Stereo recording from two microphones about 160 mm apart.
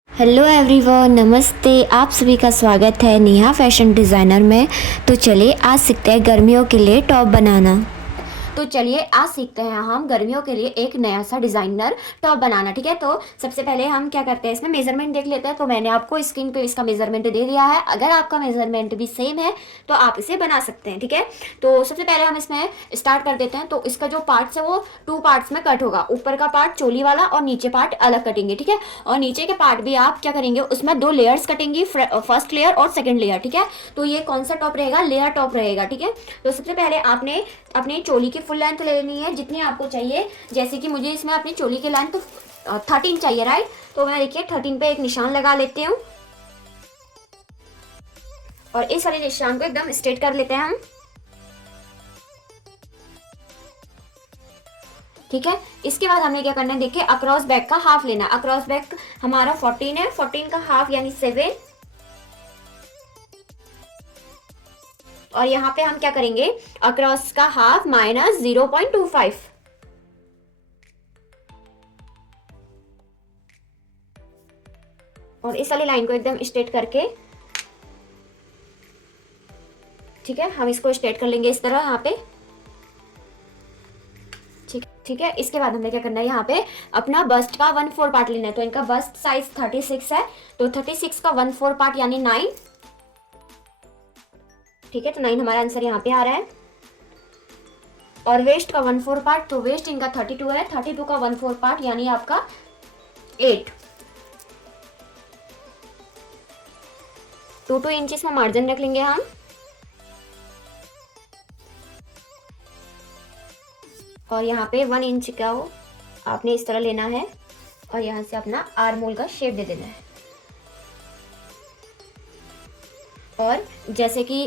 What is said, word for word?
Hello everyone, नमस्ते। आप सभी का स्वागत है नेहा फैशन डिज़ाइनर में। तो चलिए आज सीखते हैं गर्मियों के लिए टॉप बनाना। तो चलिए आज सीखते हैं हम गर्मियों के लिए एक नया सा डिज़ाइनर टॉप बनाना। ठीक है, तो सबसे पहले हम क्या करते हैं, इसमें मेज़रमेंट देख लेते हैं। तो मैंने आपको स्क्रीन पे इसका मेज़रमेंट दे दिया है। अगर आपका मेज़रमेंट भी सेम है तो आप इसे बना सकते हैं। ठीक है, तो सबसे पहले हम इसमें स्टार्ट कर देते हैं। तो इसका जो पार्ट्स है वो टू पार्ट्स में कट होगा। ऊपर का पार्ट चोली वाला और नीचे पार्ट अलग कटेंगे। ठीक है, और नीचे के पार्ट भी आप क्या करेंगे, उसमें दो लेयर्स कटेंगी, फर्स्ट लेयर और सेकेंड लेयर। ठीक है, तो ये कौन सा टॉप रहेगा, लेयर टॉप रहेगा। ठीक है, तो सबसे पहले आपने अपनी चोली की फुल लेंथ लेनी है जितनी आपको चाहिए। जैसे कि मुझे इसमें अपनी चोली की लेंथ थर्टीन चाहिए, राइट। तो मैं देखिए थर्टीन पे एक निशान लगा लेती हूँ और इस वाले निशान को एकदम स्ट्रेट कर लेते हैं हम। ठीक है, इसके बाद हमें क्या करना है, देखिए अक्रॉस बैक का हाफ लेना। अक्रॉस बैक हमारा फोर्टीन है, फोर्टीन का हाफ यानी सेवन। और यहाँ पे हम क्या करेंगे, अक्रॉस का half minus zero point two five. और इस वाली लाइन को एकदम स्ट्रेट करके, ठीक है, हम इसको स्ट्रेट कर लेंगे इस तरह यहाँ पे। ठीक ठीक है, इसके बाद हमें क्या करना है, यहाँ पे अपना बस्ट का वन फोर पार्ट लेना है। तो इनका बस्ट साइज थर्टी सिक्स है, तो थर्टी सिक्स का वन फोर पार्ट यानी नाइन। ठीक है, तो नाइन हमारा आंसर यहाँ पे आ रहा है। और वेस्ट का वन फोर पार्ट, तो वेस्ट इनका थर्टी टू है, थर्टी टू का वन फोर पार्ट यानी आपका एट। टू टू इंचेस में मार्जिन रख लेंगे हम। और यहाँ पे वन इंच का हो आपने इस तरह लेना है और यहाँ से अपना आर्म होल का शेप दे देना है। और जैसे कि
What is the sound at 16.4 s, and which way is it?
A woman's voice, 25° left (ahead or behind).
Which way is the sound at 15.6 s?
10° left (ahead or behind).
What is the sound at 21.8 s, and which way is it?
A woman's voice, 35° left (ahead or behind).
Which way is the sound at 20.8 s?
45° left (ahead or behind).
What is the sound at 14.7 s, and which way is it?
A woman's voice, 50° left (ahead or behind).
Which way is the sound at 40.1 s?
30° left (ahead or behind).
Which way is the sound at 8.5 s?
25° left (ahead or behind).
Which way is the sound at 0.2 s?
45° right (ahead or behind).